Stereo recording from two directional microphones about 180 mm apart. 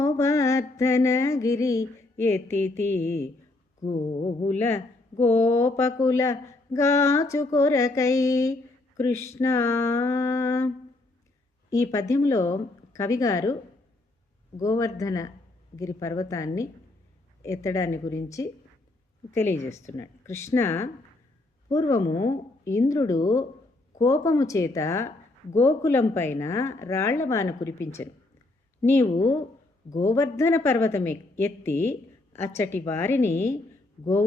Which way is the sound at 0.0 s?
15° left (ahead or behind).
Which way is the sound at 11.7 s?
15° left (ahead or behind).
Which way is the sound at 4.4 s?
15° left (ahead or behind).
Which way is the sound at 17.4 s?
15° left (ahead or behind).